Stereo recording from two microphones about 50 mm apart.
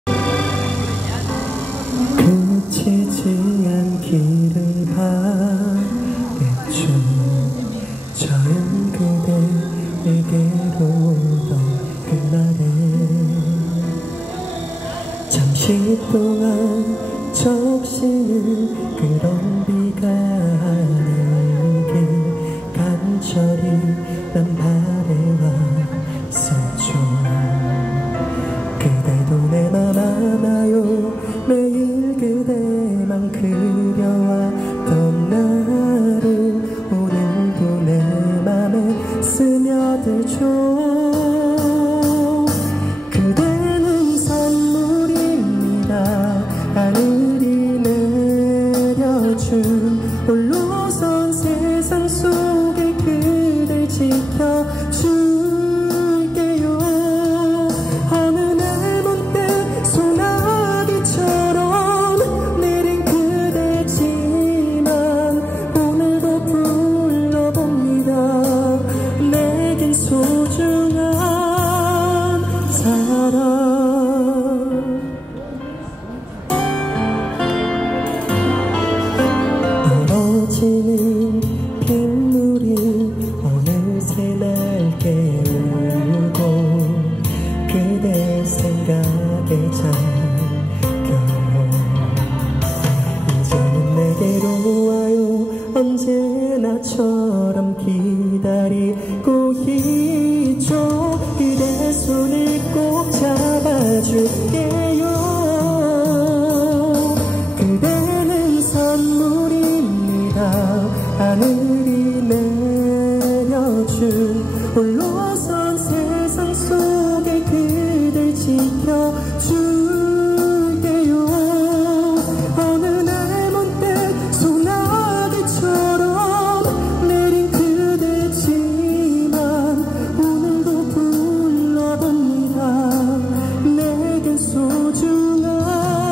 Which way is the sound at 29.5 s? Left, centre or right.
Centre.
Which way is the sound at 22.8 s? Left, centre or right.
Left.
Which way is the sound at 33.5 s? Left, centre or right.
Left.